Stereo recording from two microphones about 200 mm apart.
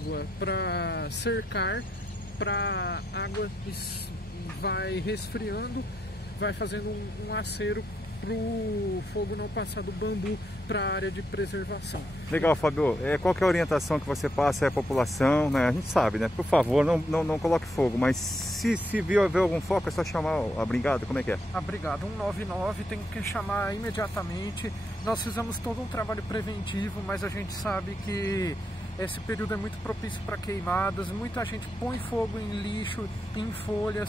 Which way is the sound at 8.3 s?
55° left (ahead or behind).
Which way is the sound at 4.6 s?
55° left (ahead or behind).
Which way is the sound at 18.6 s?
5° right (ahead or behind).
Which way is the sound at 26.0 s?
15° left (ahead or behind).